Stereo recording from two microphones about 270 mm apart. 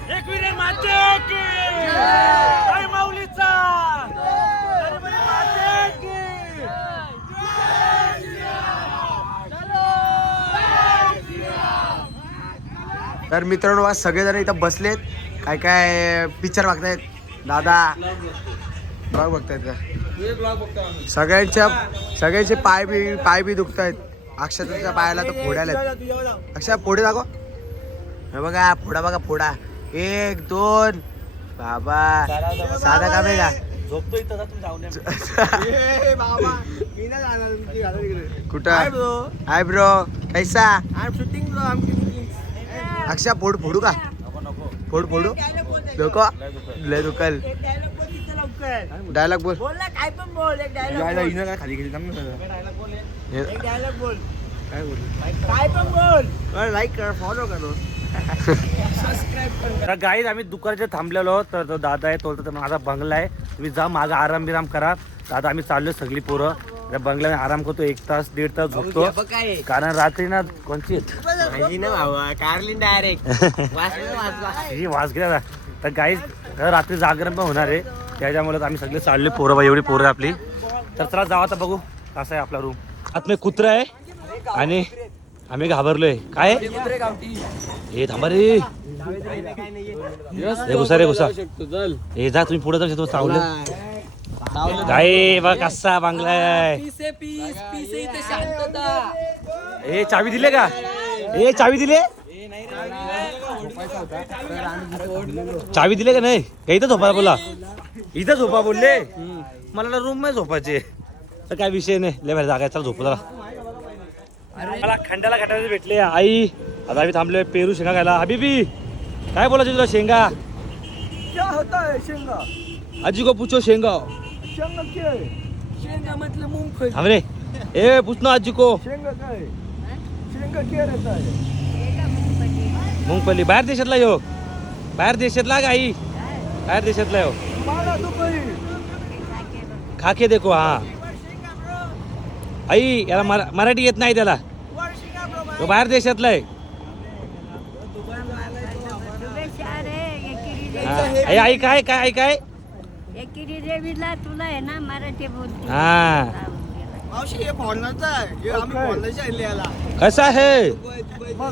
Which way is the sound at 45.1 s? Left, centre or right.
Left.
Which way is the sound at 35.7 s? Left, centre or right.
Right.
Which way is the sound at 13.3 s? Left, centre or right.
Centre.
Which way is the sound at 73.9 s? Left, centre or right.
Centre.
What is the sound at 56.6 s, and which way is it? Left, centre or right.
Speech, centre.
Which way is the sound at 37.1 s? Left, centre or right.
Left.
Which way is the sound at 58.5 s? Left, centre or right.
Centre.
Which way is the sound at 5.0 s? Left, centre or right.
Left.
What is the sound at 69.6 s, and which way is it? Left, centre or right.
A man's voice, centre.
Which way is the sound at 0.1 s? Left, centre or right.
Left.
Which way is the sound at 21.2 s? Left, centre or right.
Centre.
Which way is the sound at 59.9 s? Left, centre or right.
Centre.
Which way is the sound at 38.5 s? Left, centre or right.
Centre.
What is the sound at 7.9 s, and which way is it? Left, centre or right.
Crowd, left.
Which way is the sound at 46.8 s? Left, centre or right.
Centre.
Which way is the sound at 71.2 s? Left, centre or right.
Left.